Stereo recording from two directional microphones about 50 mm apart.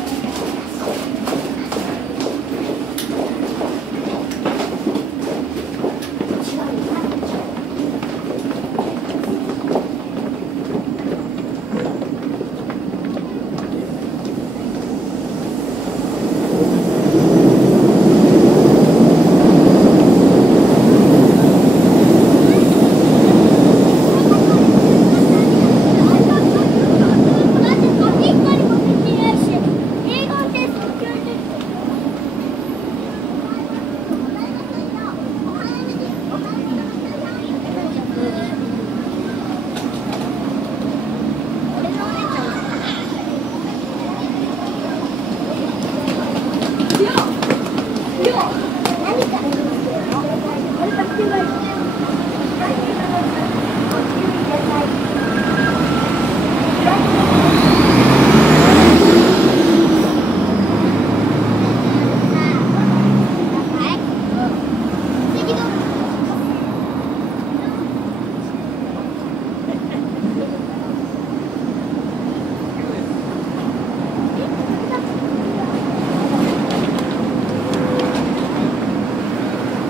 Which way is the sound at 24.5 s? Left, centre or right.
Right.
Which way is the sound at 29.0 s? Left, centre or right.
Centre.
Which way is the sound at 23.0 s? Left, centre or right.
Right.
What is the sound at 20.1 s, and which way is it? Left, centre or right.
Vehicle, right.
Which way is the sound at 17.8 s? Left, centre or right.
Right.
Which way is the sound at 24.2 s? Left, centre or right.
Right.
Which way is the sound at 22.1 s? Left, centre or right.
Right.